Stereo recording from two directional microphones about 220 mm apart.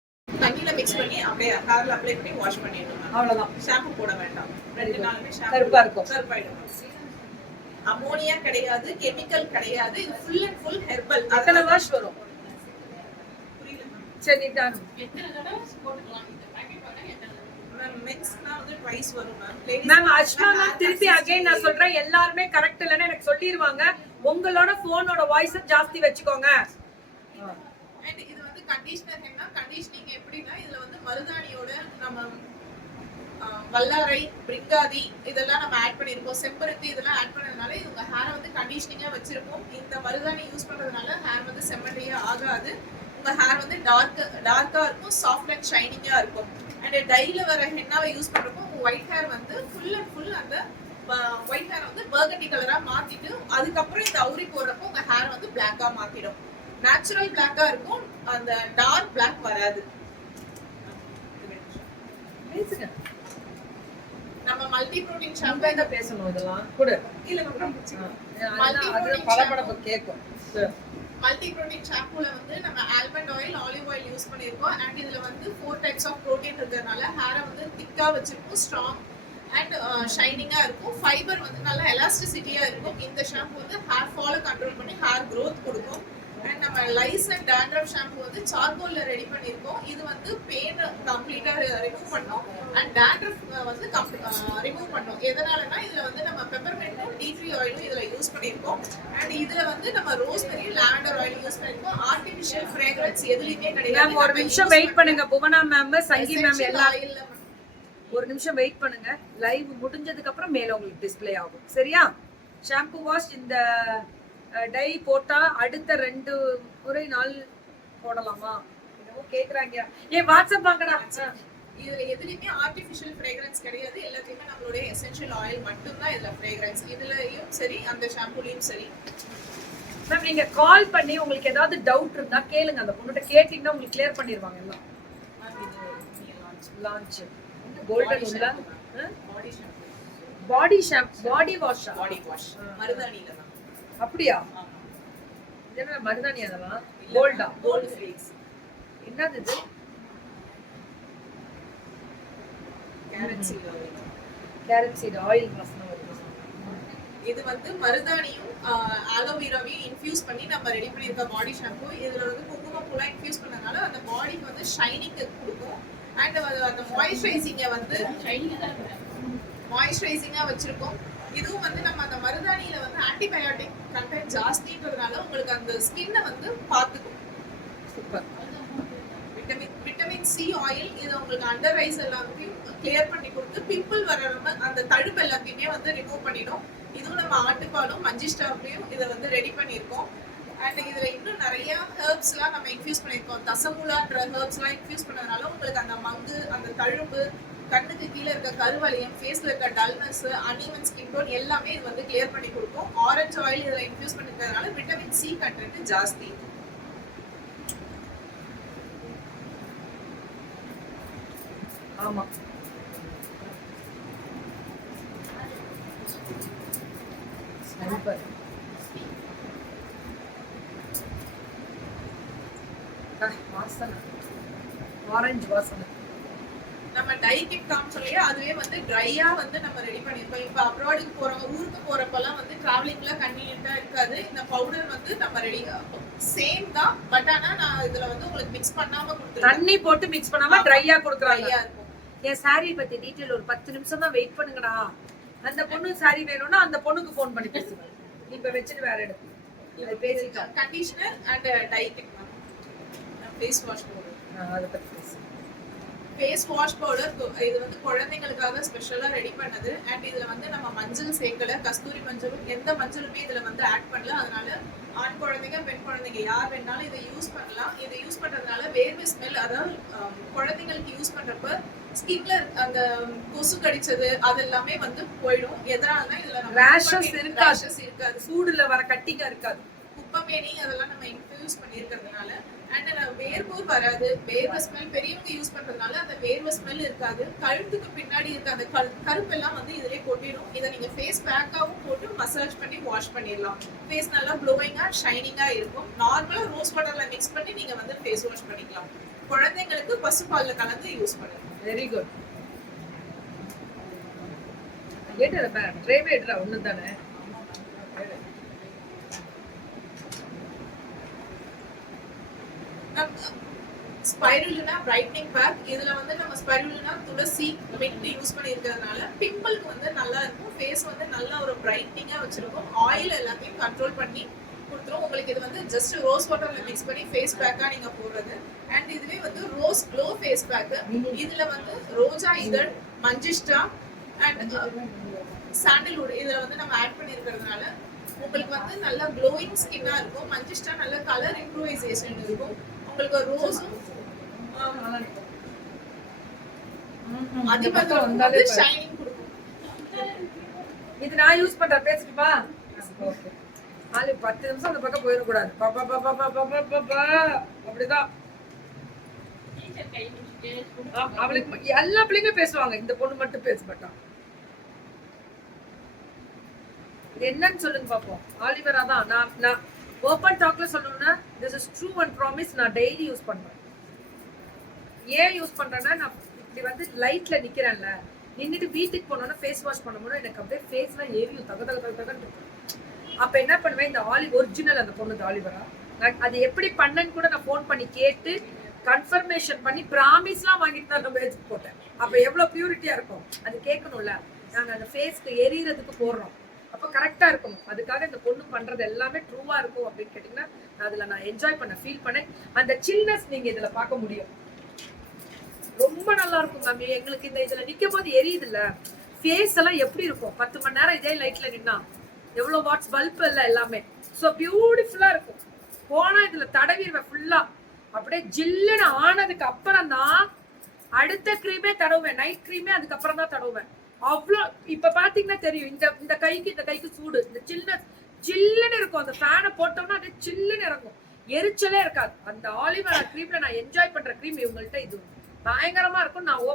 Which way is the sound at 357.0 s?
Centre (ahead or behind).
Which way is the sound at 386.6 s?
5° right (ahead or behind).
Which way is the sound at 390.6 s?
10° right (ahead or behind).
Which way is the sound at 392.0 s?
10° right (ahead or behind).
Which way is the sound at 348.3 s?
15° right (ahead or behind).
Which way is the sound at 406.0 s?
5° right (ahead or behind).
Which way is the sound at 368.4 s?
5° right (ahead or behind).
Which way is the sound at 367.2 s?
5° right (ahead or behind).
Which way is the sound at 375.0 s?
5° right (ahead or behind).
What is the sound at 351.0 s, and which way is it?
A woman's voice, 10° right (ahead or behind).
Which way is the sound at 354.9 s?
10° right (ahead or behind).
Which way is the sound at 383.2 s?
10° right (ahead or behind).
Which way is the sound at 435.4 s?
5° right (ahead or behind).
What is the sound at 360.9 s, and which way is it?
A woman's voice, 5° right (ahead or behind).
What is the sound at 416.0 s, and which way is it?
A woman's voice, 10° right (ahead or behind).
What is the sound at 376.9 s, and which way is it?
A woman's voice, 10° right (ahead or behind).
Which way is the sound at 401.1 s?
10° right (ahead or behind).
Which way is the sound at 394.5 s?
10° right (ahead or behind).